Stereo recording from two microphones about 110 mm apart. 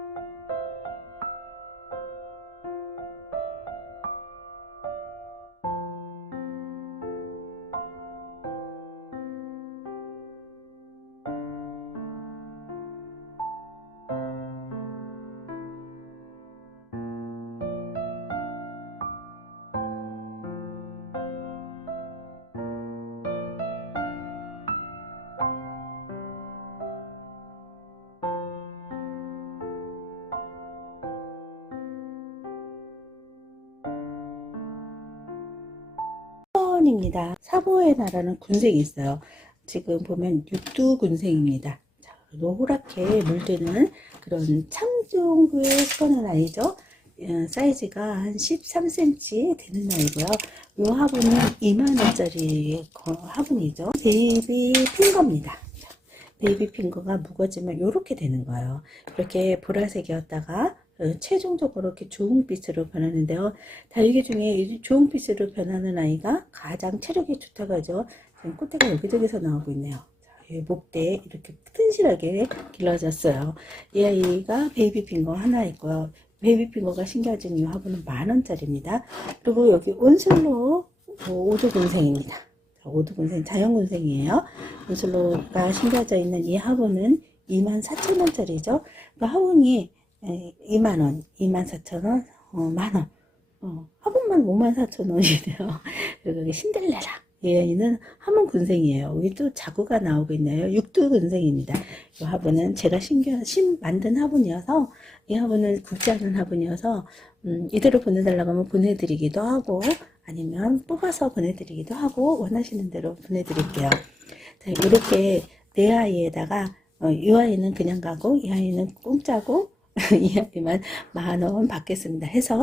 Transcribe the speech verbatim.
입니다. 사보의 나라는 군생이 있어요. 지금 보면 육두군생입니다. 자, 노랗게 물드는 그런 참 정도의 수건은 아니죠. 사이즈가 한 십삼 센티미터 되는 아이고요. 이 화분은 이만 원짜리 화분이죠. 베이비 핑거입니다. 베이비 핑거가 묵어지면 이렇게 되는 거예요. 이렇게 보라색이었다가 최종적으로 이렇게 주홍빛으로 변하는데요. 다육이 중에 주홍빛으로 변하는 아이가 가장 체력이 좋다고 하죠. 지금 꽃대가 여기저기서 나오고 있네요. 자, 목대 이렇게 튼실하게 길러졌어요. 이 아이가 베이비 핑거 하나 있고요. 베이비 핑거가 신기하죠. 이 화분은 만 원짜리입니다. 그리고 여기 온슬로 오두군생입니다. 오두군생 자연군생이에요. 온슬로가 심겨져 있는 이 화분은 이만 사천 원짜리죠. 그 화분이 이만 원, 이만 사천 원, 어, 만 원. 어, 화분만 오만 사천 원이네요. 그리고 여기 신데렐라. 이 아이는 화분 군생이에요. 여기 또 자구가 나오고 있네요. 육두 군생입니다. 이 화분은 제가 신겨, 신, 만든 화분이어서, 이 화분은 굵지 않은 화분이어서, 음, 이대로 보내달라고 하면 보내드리기도 하고, 아니면 뽑아서 보내드리기도 하고, 원하시는 대로 보내드릴게요. 자, 이렇게 네 아이에다가, 어, 이 아이는 그냥 가고, 이 아이는 공짜고, 이 아이만 만 원 받겠습니다. 해서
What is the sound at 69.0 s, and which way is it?
Speech, 25° right (ahead or behind).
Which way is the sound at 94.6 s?
15° right (ahead or behind).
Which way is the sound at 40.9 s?
Centre (ahead or behind).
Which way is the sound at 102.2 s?
Centre (ahead or behind).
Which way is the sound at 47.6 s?
5° right (ahead or behind).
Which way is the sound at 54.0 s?
30° right (ahead or behind).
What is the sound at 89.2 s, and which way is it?
Speech, centre (ahead or behind).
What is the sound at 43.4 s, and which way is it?
Speech, 10° right (ahead or behind).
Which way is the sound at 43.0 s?
20° right (ahead or behind).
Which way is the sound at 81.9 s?
30° right (ahead or behind).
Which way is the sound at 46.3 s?
30° right (ahead or behind).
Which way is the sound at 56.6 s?
20° right (ahead or behind).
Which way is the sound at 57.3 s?
5° right (ahead or behind).